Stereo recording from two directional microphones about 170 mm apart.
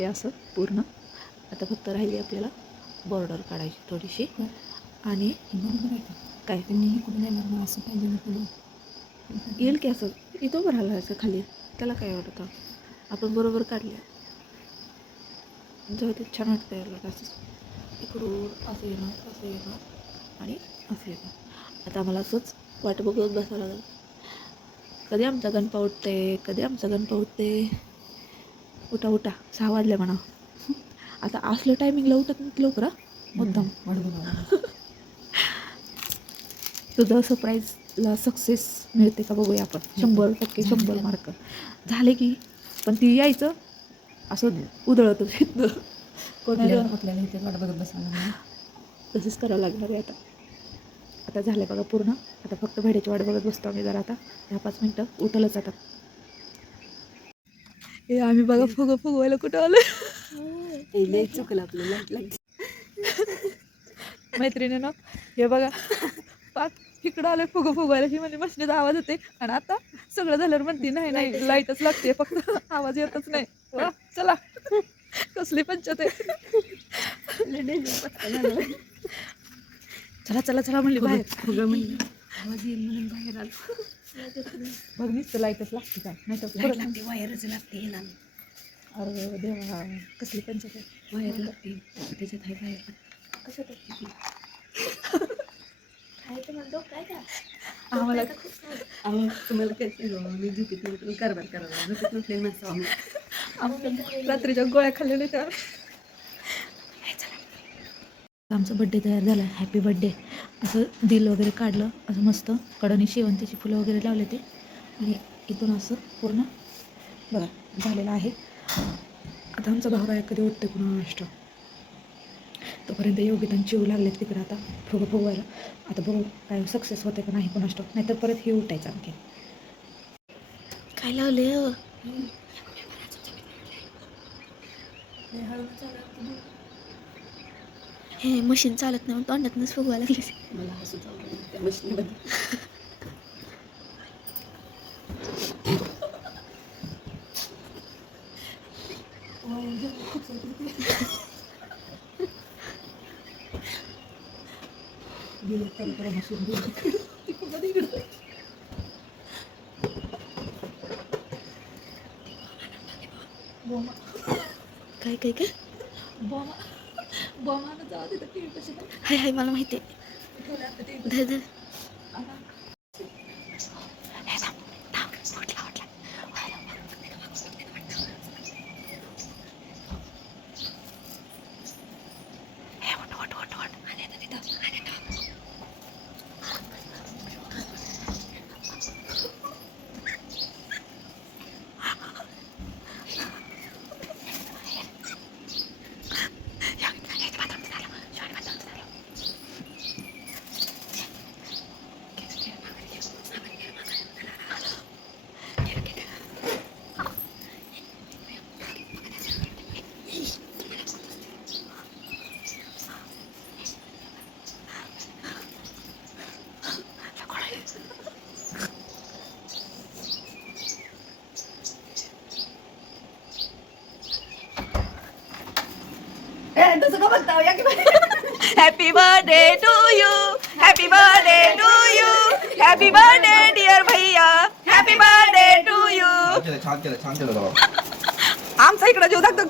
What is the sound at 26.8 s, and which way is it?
A woman's voice, 30° right (ahead or behind).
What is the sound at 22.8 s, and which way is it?
Speech, 25° right (ahead or behind).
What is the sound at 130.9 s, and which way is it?
Speech, 10° left (ahead or behind).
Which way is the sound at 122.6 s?
5° right (ahead or behind).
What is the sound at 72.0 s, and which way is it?
Speech, 10° left (ahead or behind).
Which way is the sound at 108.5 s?
Centre (ahead or behind).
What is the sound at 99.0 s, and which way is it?
Speech, 40° right (ahead or behind).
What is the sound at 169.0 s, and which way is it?
A woman's voice, centre (ahead or behind).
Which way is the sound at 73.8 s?
5° left (ahead or behind).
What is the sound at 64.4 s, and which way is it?
Speech, 5° left (ahead or behind).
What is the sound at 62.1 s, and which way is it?
Speech, 15° left (ahead or behind).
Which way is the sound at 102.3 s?
15° right (ahead or behind).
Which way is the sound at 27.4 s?
50° right (ahead or behind).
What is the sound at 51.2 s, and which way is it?
Speech, 5° right (ahead or behind).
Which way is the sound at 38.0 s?
30° right (ahead or behind).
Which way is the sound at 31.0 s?
20° right (ahead or behind).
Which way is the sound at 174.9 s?
10° left (ahead or behind).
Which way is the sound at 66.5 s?
10° left (ahead or behind).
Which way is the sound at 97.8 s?
5° left (ahead or behind).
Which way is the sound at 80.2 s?
Centre (ahead or behind).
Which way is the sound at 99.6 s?
25° right (ahead or behind).